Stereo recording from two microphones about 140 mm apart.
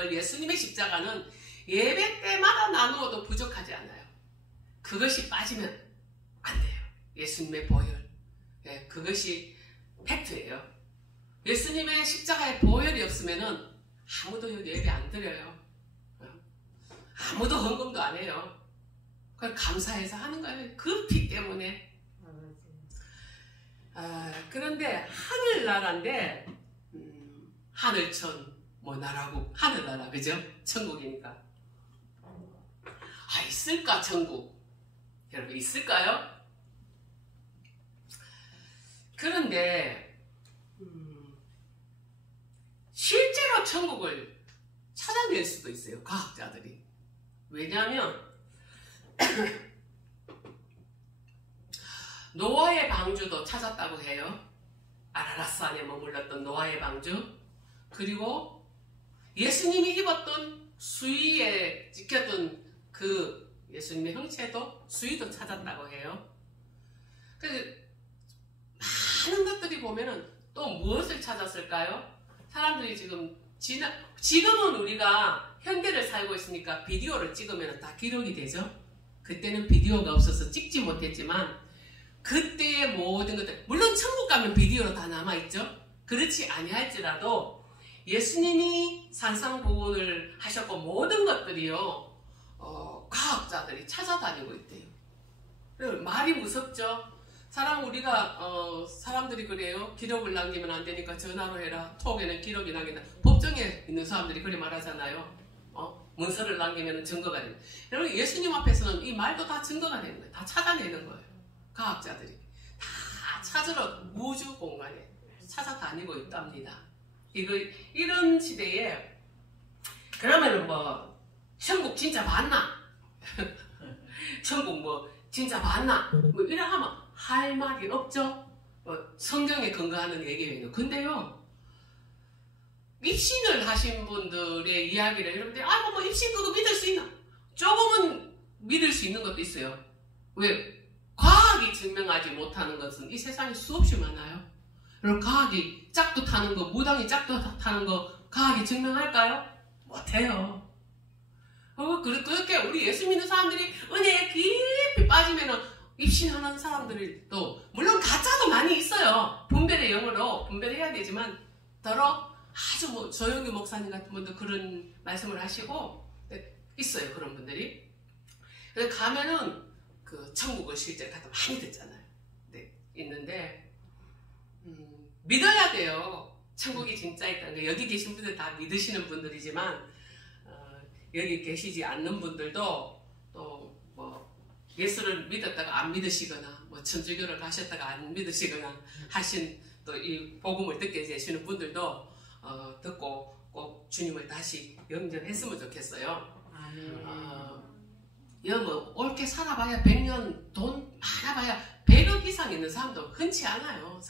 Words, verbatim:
예수님의 십자가는 예배 때마다 나누어도 부족하지 않아요. 그것이 빠지면 안 돼요. 예수님의 보혈. 예, 그것이 팩트예요. 예수님의 십자가의 보혈이 없으면은 아무도 예배 안 드려요. 아무도 헌금도 안 해요. 그걸 감사해서 하는 거예요. 그 피 때문에. 아, 그런데 하늘나라인데 음, 하늘천 뭐 나라고 하늘나라 그죠? 천국이니까. 아 있을까 천국? 여러분 있을까요? 그런데 음, 실제로 천국을 찾아낼 수도 있어요. 과학자들이. 왜냐하면 노아의 방주도 찾았다고 해요. 아라랏산에 머물렀던 노아의 방주. 그리고 예수님이 입었던 수의에 찍혔던 그 예수님의 형체도 수의도 찾았다고 해요. 그 많은 것들이 보면은 또 무엇을 찾았을까요? 사람들이 지금 지나, 지금은 우리가 현대를 살고 있으니까 비디오를 찍으면 다 기록이 되죠. 그때는 비디오가 없어서 찍지 못했지만 그때의 모든 것들, 물론 천국 가면 비디오로 다 남아있죠. 그렇지 아니할지라도 예수님이 산상보훈을 하셨고 모든 것들이요 어, 과학자들이 찾아다니고 있대요. 말이 무섭죠. 사람 우리가 어, 사람들이 그래요. 기록을 남기면 안 되니까 전화로 해라. 톡에는 기록이 남긴다. 법정에 있는 사람들이 그렇게 말하잖아요. 어? 문서를 남기면 증거가 된다. 여러분 예수님 앞에서는 이 말도 다 증거가 되는 거예요. 다 찾아내는 거예요. 과학자들이 다 찾으러 우주 공간에 찾아다니고 있답니다. 이거 이런 시대에 그러면은 뭐 천국 진짜 맞나? 천국 뭐 진짜 맞나? 뭐 이래 하면 할 말이 없죠. 뭐 성경에 근거하는 얘기예요. 근데요 입신을 하신 분들의 이야기를 여러분들 아 뭐 입신 그거 믿을 수 있나? 조금은 믿을 수 있는 것도 있어요. 왜? 과학이 증명하지 못하는 것은 이 세상에 수없이 많아요. 여러분 과학이 짝도 타는 거, 무당이 짝도 타는 거 과학이 증명할까요? 못해요. 어, 그렇게 우리 예수 믿는 사람들이 은혜에 깊이 빠지면은 입신하는 사람들이 또 물론 가짜도 많이 있어요. 분별의 영으로 분별해야 되지만 더러 아주 뭐 조영규 목사님 같은 분도 그런 말씀을 하시고 있어요. 그런 분들이. 그래서 가면은 그 천국을 실제 갖다 많이 듣잖아요. 네, 있는데 음, 믿어야 돼요. 천국이 진짜 있다는 거. 여기 계신 분들 다 믿으시는 분들이지만 어, 여기 계시지 않는 분들도 또 뭐 예수를 믿었다가 안 믿으시거나 뭐 천주교를 가셨다가 안 믿으시거나 하신 또 이 복음을 듣게 되시는 분들도 어, 듣고 꼭 주님을 다시 영접했으면 좋겠어요. 어, 여러분 옳게 살아봐야 백 년 돈 많아봐야 백억 이상 있는 사람도 흔치 않아요.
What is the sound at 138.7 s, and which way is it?
Speech, 30° left (ahead or behind).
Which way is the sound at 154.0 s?
25° left (ahead or behind).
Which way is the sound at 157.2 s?
30° left (ahead or behind).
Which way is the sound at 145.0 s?
30° left (ahead or behind).